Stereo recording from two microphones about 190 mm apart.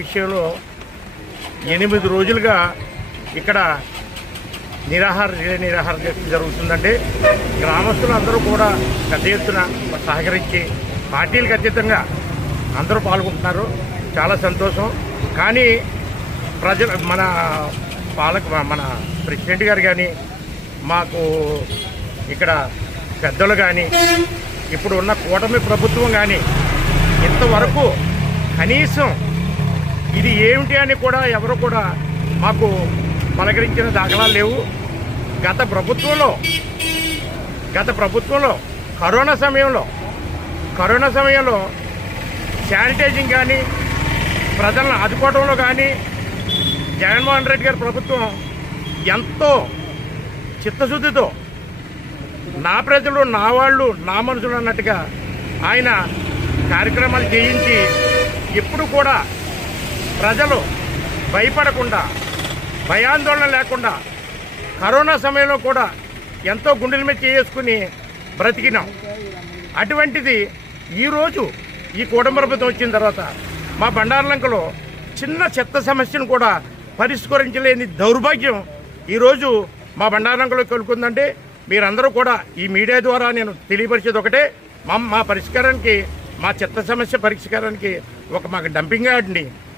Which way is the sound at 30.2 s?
10° right (ahead or behind).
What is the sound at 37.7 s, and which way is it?
Speech, 10° right (ahead or behind).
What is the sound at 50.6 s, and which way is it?
Speech, 10° right (ahead or behind).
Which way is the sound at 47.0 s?
10° right (ahead or behind).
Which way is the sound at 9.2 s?
10° right (ahead or behind).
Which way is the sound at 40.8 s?
10° right (ahead or behind).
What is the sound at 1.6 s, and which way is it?
Speech, 10° right (ahead or behind).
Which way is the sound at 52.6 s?
10° right (ahead or behind).